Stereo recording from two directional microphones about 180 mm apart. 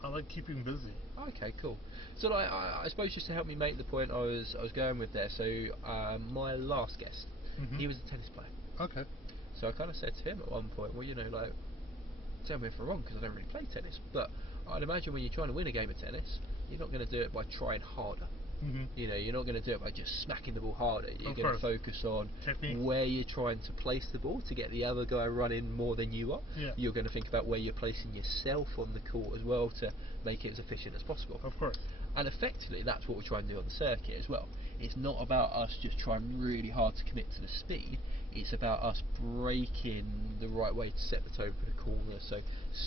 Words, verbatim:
I like keeping busy. Okay, cool. So like, I, I suppose just to help me make the point I was I was going with there. So um, my last guest, mm-hmm. he was a tennis player. Okay. So I kind of said to him at one point, well, you know, like, tell me if I'm wrong because I don't really play tennis, but I'd imagine when you're trying to win a game of tennis, you're not going to do it by trying harder. Mm-hmm. You know, you're not going to do it by just smacking the ball harder. You're going to focus on technique, where you're trying to place the ball to get the other guy running more than you are. Yeah. You're going to think about where you're placing yourself on the court as well to make it as efficient as possible. Of course. And effectively, that's what we try and do on the circuit as well. It's not about us just trying really hard to commit to the speed. It's about us breaking the right way to set the tone for the corner. So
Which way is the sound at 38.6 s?
35° right (ahead or behind).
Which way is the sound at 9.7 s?
30° right (ahead or behind).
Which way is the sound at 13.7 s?
25° right (ahead or behind).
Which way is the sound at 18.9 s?
25° right (ahead or behind).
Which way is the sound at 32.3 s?
30° right (ahead or behind).